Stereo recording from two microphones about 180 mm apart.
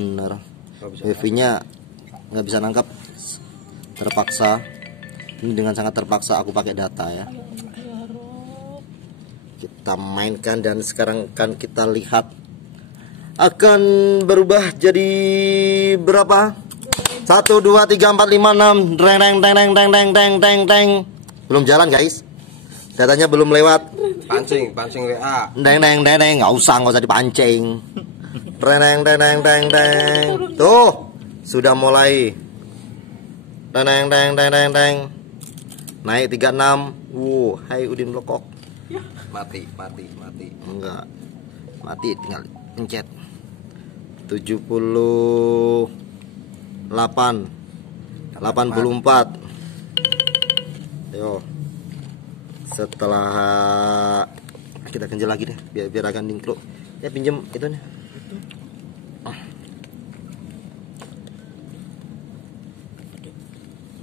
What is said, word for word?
Bener, wifi-nya nggak bisa nangkap, terpaksa. Ini dengan sangat terpaksa aku pakai data ya. Kita mainkan dan sekarang kan kita lihat akan berubah jadi berapa? satu, dua, tiga, empat, lima, enam. Teng teng teng teng teng teng teng teng teng. Belum jalan guys. Datanya belum lewat. Pancing, pancing W A. Teng teng teng teng, nggak usah, nggak usah dipancing. Teng teng teng teng teng teng. Tuh, sudah mulai. Teng teng teng teng teng teng. Naik tiga puluh enam. Wow, hai Udin Blokok. Mati, mati, mati. Enggak. Mati, tinggal pencet. tujuh puluh delapan. delapan puluh empat. Yo. Setelah kita kenjel lagi deh, biar biar agak ningkluk. Ya pinjem itu nih.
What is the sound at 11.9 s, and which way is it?
Speech, 25° right (ahead or behind).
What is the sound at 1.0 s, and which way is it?
Speech, 25° right (ahead or behind).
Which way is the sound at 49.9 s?
10° left (ahead or behind).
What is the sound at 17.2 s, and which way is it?
Speech, 15° right (ahead or behind).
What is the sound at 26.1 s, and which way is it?
Speech, 35° right (ahead or behind).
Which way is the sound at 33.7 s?
5° left (ahead or behind).